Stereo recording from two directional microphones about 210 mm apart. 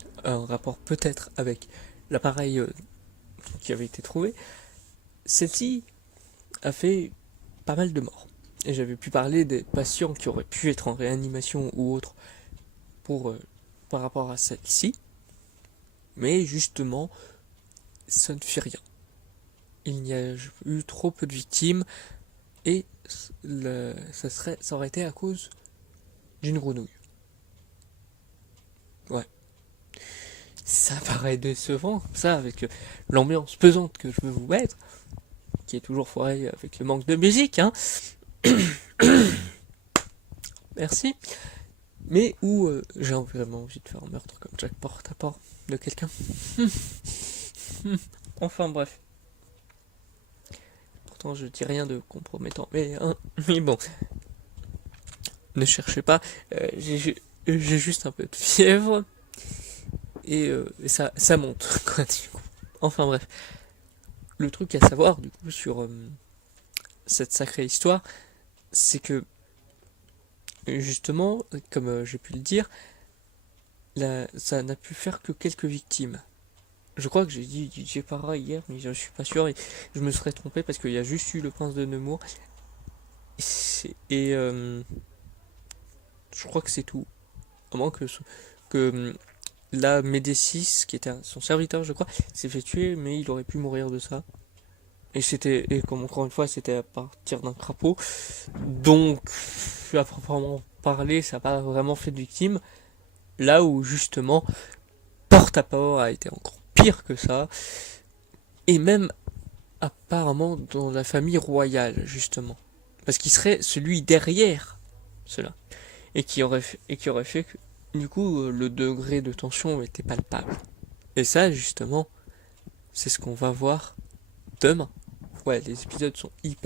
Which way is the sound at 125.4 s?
35° right (ahead or behind).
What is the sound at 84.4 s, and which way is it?
Speech, 45° right (ahead or behind).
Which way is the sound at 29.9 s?
55° right (ahead or behind).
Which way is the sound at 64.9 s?
55° right (ahead or behind).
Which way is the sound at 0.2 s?
45° right (ahead or behind).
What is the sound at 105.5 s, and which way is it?
Speech, 45° right (ahead or behind).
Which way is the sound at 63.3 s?
65° right (ahead or behind).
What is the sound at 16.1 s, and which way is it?
Speech, 45° right (ahead or behind).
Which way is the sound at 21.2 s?
55° right (ahead or behind).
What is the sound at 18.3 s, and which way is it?
Speech, 45° right (ahead or behind).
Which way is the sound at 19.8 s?
45° right (ahead or behind).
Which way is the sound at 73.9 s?
45° right (ahead or behind).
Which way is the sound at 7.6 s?
45° right (ahead or behind).